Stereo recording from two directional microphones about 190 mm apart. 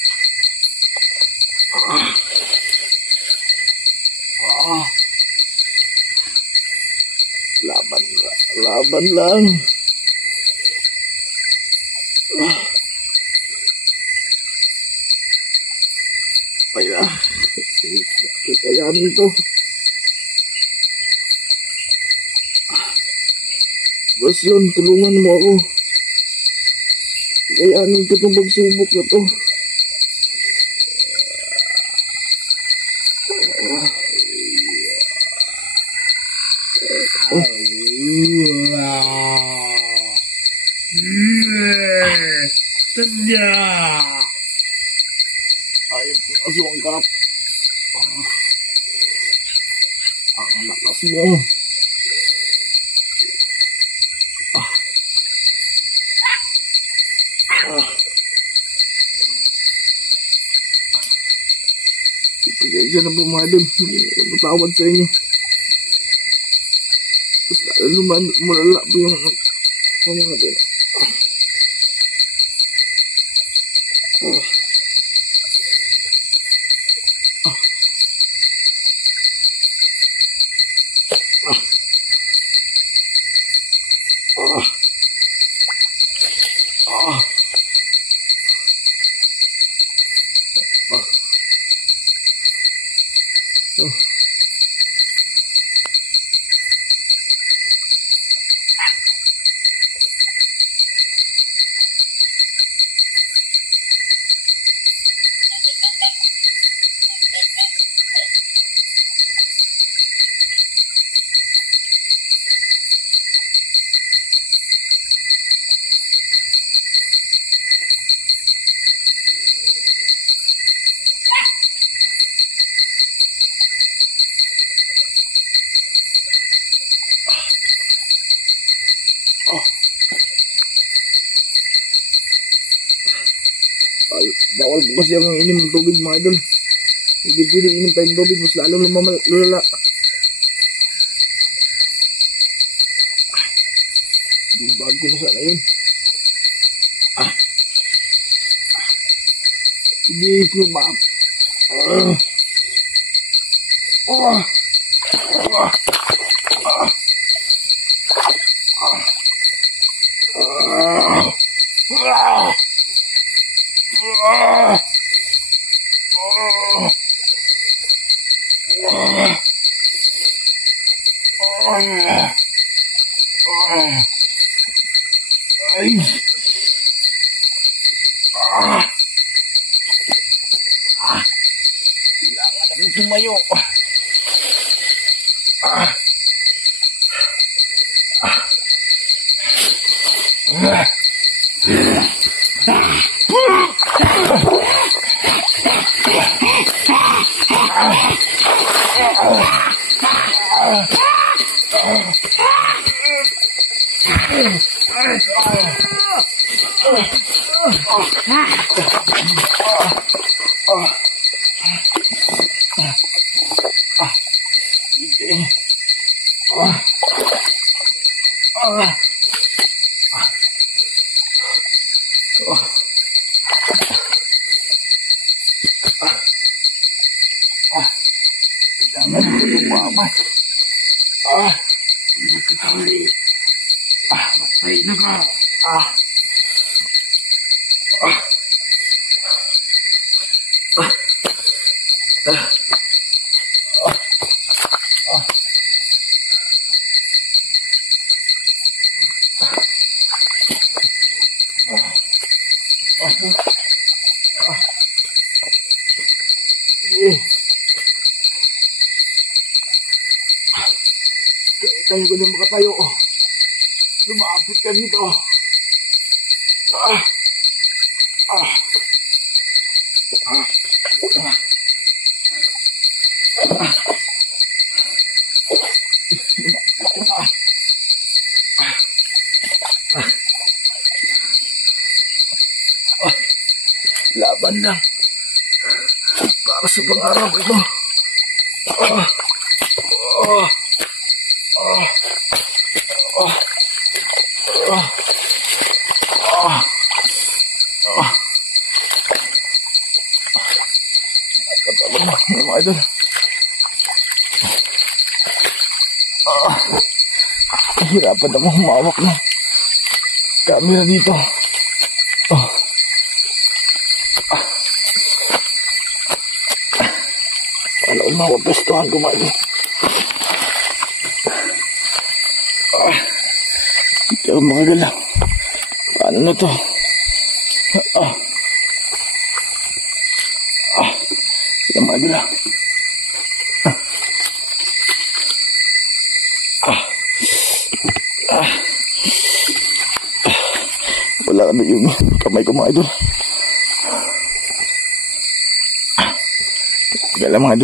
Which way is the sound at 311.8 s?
35° left (ahead or behind).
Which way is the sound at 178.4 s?
5° right (ahead or behind).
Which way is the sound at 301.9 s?
40° left (ahead or behind).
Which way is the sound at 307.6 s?
30° left (ahead or behind).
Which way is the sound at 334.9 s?
10° right (ahead or behind).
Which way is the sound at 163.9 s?
5° right (ahead or behind).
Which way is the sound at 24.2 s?
Centre (ahead or behind).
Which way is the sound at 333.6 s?
15° left (ahead or behind).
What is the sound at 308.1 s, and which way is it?
Speech, 40° left (ahead or behind).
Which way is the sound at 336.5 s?
35° left (ahead or behind).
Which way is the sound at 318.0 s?
15° left (ahead or behind).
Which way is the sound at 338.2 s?
40° left (ahead or behind).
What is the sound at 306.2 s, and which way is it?
Frog, 20° left (ahead or behind).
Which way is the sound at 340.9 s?
20° left (ahead or behind).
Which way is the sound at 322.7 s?
45° left (ahead or behind).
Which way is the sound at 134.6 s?
Centre (ahead or behind).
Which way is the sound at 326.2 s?
35° left (ahead or behind).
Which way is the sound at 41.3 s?
60° right (ahead or behind).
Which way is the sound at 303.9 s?
50° left (ahead or behind).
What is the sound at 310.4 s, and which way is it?
Speech, 40° left (ahead or behind).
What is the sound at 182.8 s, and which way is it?
Speech, centre (ahead or behind).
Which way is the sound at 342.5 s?
20° left (ahead or behind).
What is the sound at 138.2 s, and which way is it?
Speech, 10° right (ahead or behind).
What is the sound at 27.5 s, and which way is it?
Speech, centre (ahead or behind).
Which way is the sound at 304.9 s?
65° left (ahead or behind).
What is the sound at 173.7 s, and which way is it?
Wild animals, 15° right (ahead or behind).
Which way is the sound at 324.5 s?
20° left (ahead or behind).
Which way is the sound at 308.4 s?
25° left (ahead or behind).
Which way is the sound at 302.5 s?
20° left (ahead or behind).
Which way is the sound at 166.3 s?
5° right (ahead or behind).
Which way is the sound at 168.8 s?
5° right (ahead or behind).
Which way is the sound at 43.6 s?
55° right (ahead or behind).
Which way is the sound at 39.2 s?
60° right (ahead or behind).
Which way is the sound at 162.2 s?
5° right (ahead or behind).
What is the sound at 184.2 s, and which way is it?
Cricket, 10° right (ahead or behind).